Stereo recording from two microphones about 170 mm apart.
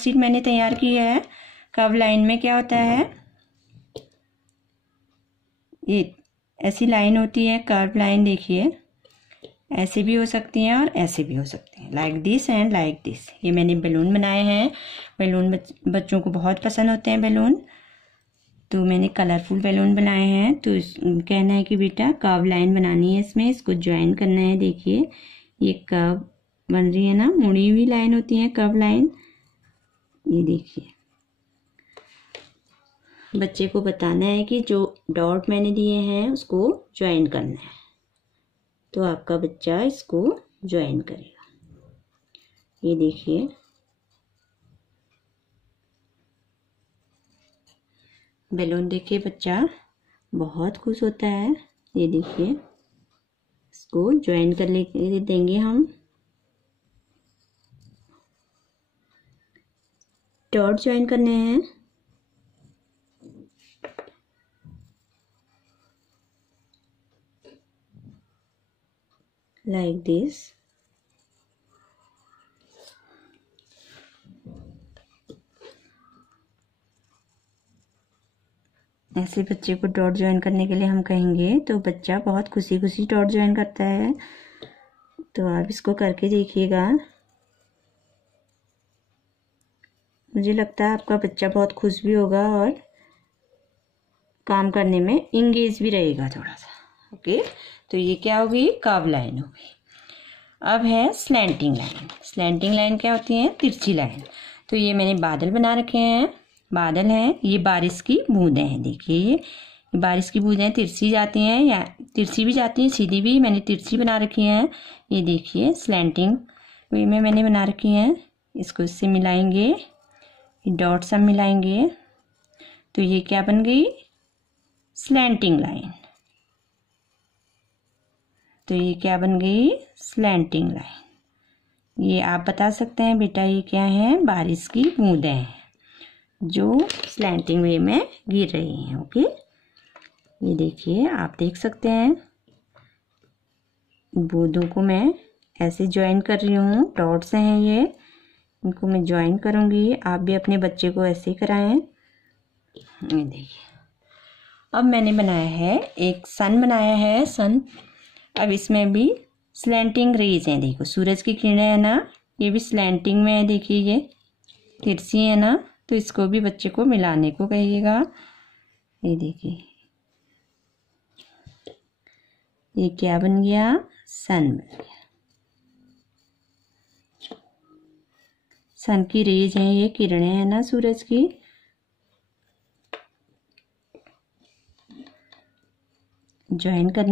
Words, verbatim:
Sheet मैंने तैयार की है। कर्व लाइन में क्या होता है, ये ऐसी लाइन होती है कर्व लाइन, देखिए ऐसे भी हो सकती हैं और ऐसे भी हो सकती हैं, like this and like this. ये मैंने बैलून बनाए हैं, बैलून बच, बच्चों को बहुत पसंद होते हैं बैलून, तो मैंने कलरफुल बैलून बनाए हैं। तो कहना है कि बेटा कर्व लाइन बनानी है, इसमें इसको ज्वाइन करना है। देखिए ये कर्व बन रही है ना, मुड़ी हुई लाइन होती है कर्व लाइन, ये देखिए। बच्चे को बताना है कि जो डॉट मैंने दिए हैं उसको ज्वाइन करना है, तो आपका बच्चा इसको ज्वाइन करेगा। ये देखिए बैलून देखिए बच्चा बहुत खुश होता है। ये देखिए इसको ज्वाइन कर ले देंगे हम। डॉट ज्वाइन करने हैं, like this। ऐसे बच्चे को डॉट ज्वाइन करने के लिए हम कहेंगे तो बच्चा बहुत खुशी खुशी डॉट ज्वाइन करता है। तो आप इसको करके देखिएगा, मुझे लगता है आपका बच्चा बहुत खुश भी होगा और काम करने में इंगेज भी रहेगा थोड़ा सा। ओके, तो ये क्या होगी, कर्व लाइन होगी। अब है स्लैंटिंग लाइन। स्लैंटिंग लाइन क्या होती है, तिरछी लाइन। तो ये मैंने बादल बना रखे हैं, बादल हैं, ये बारिश की बूंदें हैं। देखिए ये बारिश की बूंदें तिरछी जाती हैं या तिरछी भी जाती हैं, सीधी भी। मैंने तिरछी बना रखी हैं। ये देखिए स्लैंटिंग वे में मैंने बना रखी हैं। इसको इससे मिलाएंगे, डॉट सब मिलाएंगे, तो ये क्या बन गई, स्लैंटिंग लाइन। तो ये क्या बन गई, स्लैंटिंग लाइन। ये आप बता सकते हैं बेटा ये क्या है, बारिश की बूंदें हैं जो स्लैंटिंग वे में गिर रही हैं। ओके, ये देखिए आप देख सकते हैं बूंदों को मैं ऐसे ज्वाइन कर रही हूँ, डॉट्स हैं ये, इनको मैं ज्वाइन करूँगी। आप भी अपने बच्चे को ऐसे ही कराएं। ये देखिए अब मैंने बनाया है एक सन बनाया है, सन। अब इसमें भी स्लैंटिंग रेज हैं, देखो सूरज की किरणें है ना, ये भी स्लैंटिंग में है। देखिए ये तिरछी है ना, तो इसको भी बच्चे को मिलाने को कहिएगा। ये देखिए ये क्या बन गया, सन बन गया। सन की रेज हैं, ये किरणें हैं ना सूरज की। ज्वाइन करना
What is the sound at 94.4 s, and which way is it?
Speech, 15° right (ahead or behind).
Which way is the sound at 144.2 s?
15° right (ahead or behind).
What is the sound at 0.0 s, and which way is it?
Speech, 40° right (ahead or behind).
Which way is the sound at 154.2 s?
25° right (ahead or behind).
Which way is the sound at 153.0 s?
15° right (ahead or behind).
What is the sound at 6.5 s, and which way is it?
Speech, 40° right (ahead or behind).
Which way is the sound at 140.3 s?
10° right (ahead or behind).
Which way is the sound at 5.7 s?
20° right (ahead or behind).